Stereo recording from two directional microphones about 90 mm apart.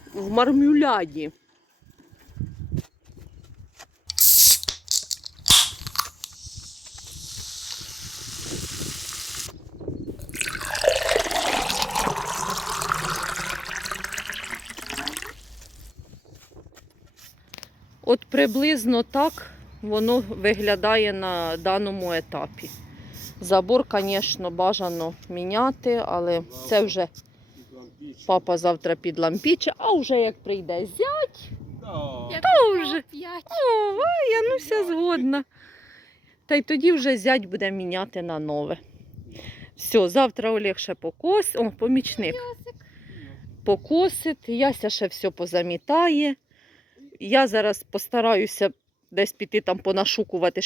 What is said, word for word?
в мармеляді. От приблизно так воно виглядає на даному етапі. Забор, звісно, бажано міняти, але це вже папа завтра підлампіче, а вже як прийде зять, то вже, о, я ну вся згодна. Та й тоді вже зять буде міняти на нове. Все, завтра Олег ще покосить, о, помічник, покосить, Яся ще все позамітає. Я зараз постараюся десь піти там понашукувати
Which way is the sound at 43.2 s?
20° left (ahead or behind).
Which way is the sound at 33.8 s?
5° right (ahead or behind).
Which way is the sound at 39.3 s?
25° left (ahead or behind).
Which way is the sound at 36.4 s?
50° left (ahead or behind).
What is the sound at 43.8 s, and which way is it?
Speech, 55° left (ahead or behind).